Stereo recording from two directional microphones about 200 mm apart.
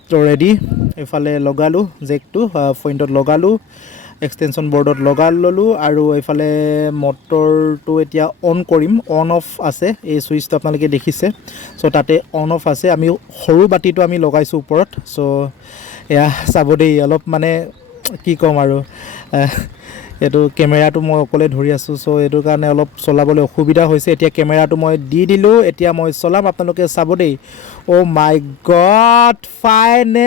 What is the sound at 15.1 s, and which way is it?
Speech, 35° left (ahead or behind).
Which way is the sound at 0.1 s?
40° left (ahead or behind).